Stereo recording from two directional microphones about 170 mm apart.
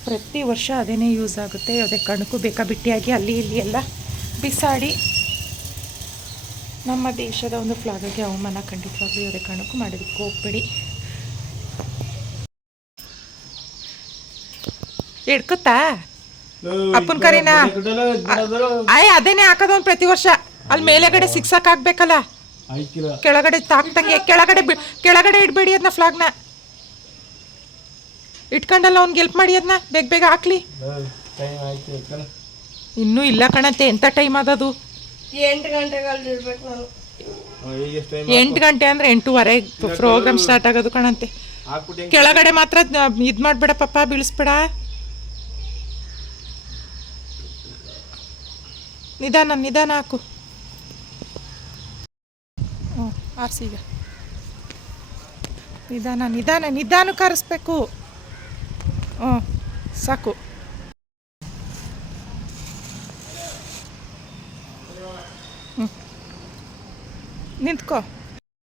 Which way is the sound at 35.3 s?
5° left (ahead or behind).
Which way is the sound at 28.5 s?
25° left (ahead or behind).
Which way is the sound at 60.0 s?
5° right (ahead or behind).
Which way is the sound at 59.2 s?
10° right (ahead or behind).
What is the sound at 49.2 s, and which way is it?
Speech, 40° left (ahead or behind).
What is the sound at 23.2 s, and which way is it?
Speech, 20° left (ahead or behind).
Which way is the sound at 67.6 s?
Centre (ahead or behind).